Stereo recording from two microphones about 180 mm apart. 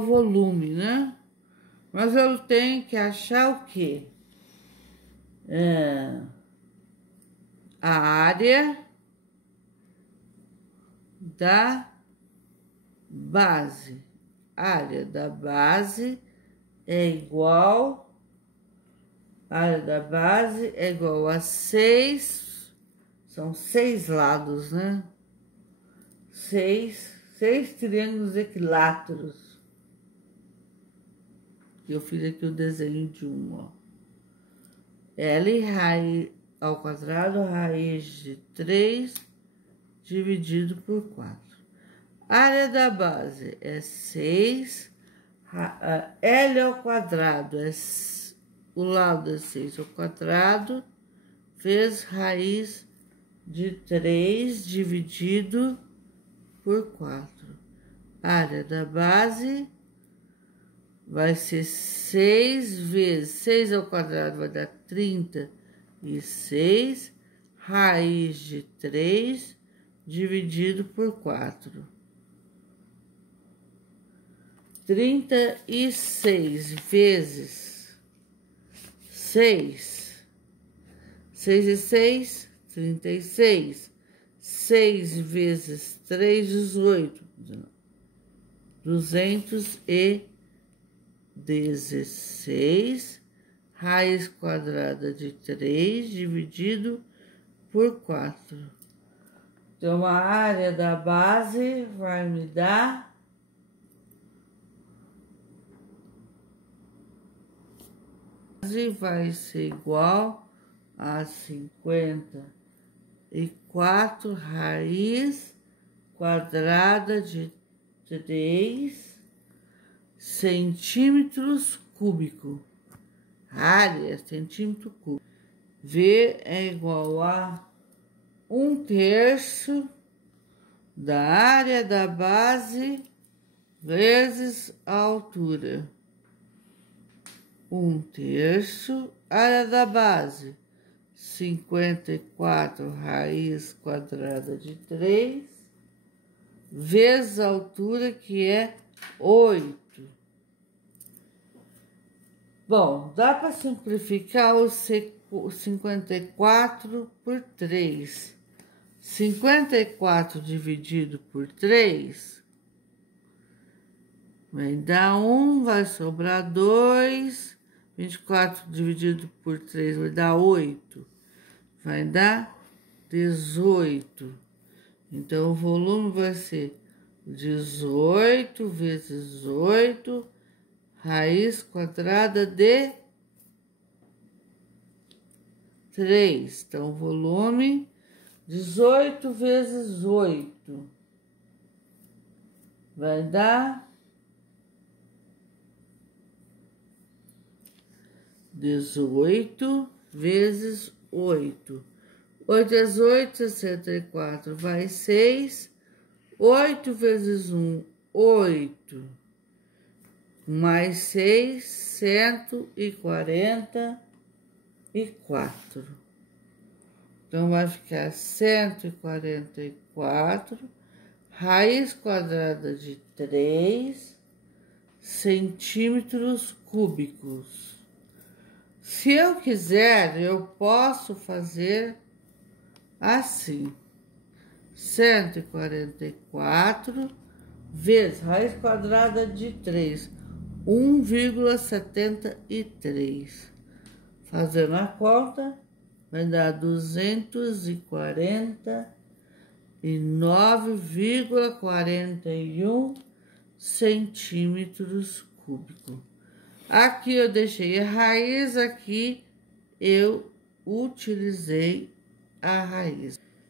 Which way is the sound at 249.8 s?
65° right (ahead or behind).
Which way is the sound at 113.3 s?
65° right (ahead or behind).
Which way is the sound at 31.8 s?
65° right (ahead or behind).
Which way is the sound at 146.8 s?
65° right (ahead or behind).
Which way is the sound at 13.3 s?
70° right (ahead or behind).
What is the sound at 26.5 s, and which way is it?
Speech, 70° right (ahead or behind).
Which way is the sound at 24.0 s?
65° right (ahead or behind).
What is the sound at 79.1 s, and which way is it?
Speech, 65° right (ahead or behind).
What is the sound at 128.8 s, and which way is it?
Speech, 65° right (ahead or behind).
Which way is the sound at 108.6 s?
70° right (ahead or behind).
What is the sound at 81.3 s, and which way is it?
A woman's voice, 65° right (ahead or behind).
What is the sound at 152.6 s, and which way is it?
Speech, 60° right (ahead or behind).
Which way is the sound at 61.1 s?
65° right (ahead or behind).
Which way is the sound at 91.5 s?
60° right (ahead or behind).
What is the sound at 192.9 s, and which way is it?
Speech, 60° right (ahead or behind).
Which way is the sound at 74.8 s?
60° right (ahead or behind).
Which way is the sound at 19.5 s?
70° right (ahead or behind).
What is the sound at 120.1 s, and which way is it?
Speech, 65° right (ahead or behind).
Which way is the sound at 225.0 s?
60° right (ahead or behind).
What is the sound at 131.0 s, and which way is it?
Speech, 70° right (ahead or behind).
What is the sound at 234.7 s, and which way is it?
Speech, 70° right (ahead or behind).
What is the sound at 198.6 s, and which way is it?
Speech, 60° right (ahead or behind).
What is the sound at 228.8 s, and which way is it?
Speech, 60° right (ahead or behind).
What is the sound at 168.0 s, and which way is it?
Speech, 65° right (ahead or behind).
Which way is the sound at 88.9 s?
65° right (ahead or behind).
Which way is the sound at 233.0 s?
65° right (ahead or behind).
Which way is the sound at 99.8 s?
65° right (ahead or behind).